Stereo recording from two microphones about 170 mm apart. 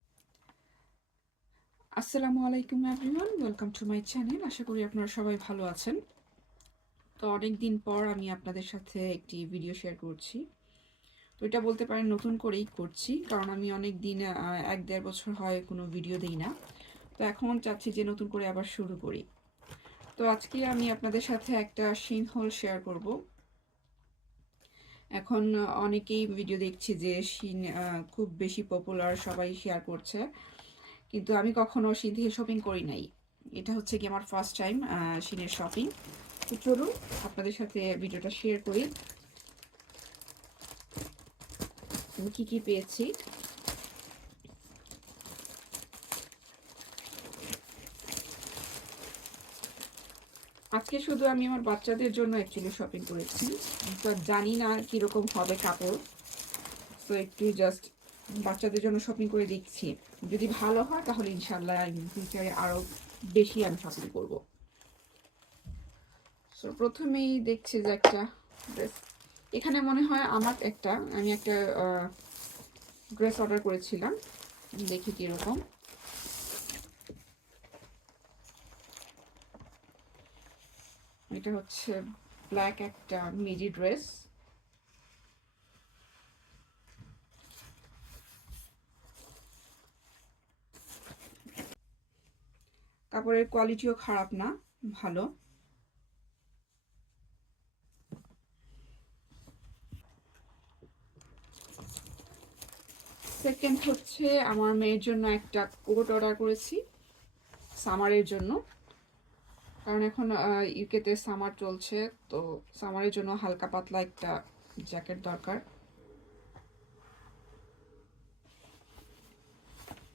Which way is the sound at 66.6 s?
25° left (ahead or behind).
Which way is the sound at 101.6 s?
30° left (ahead or behind).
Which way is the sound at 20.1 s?
35° left (ahead or behind).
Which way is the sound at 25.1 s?
35° left (ahead or behind).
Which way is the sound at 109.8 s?
35° left (ahead or behind).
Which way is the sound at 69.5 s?
30° left (ahead or behind).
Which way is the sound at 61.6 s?
40° left (ahead or behind).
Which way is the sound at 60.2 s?
35° left (ahead or behind).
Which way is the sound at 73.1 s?
30° left (ahead or behind).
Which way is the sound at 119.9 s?
30° left (ahead or behind).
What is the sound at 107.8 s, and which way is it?
Speech, 30° left (ahead or behind).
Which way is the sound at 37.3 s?
35° left (ahead or behind).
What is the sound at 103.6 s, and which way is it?
Speech, 35° left (ahead or behind).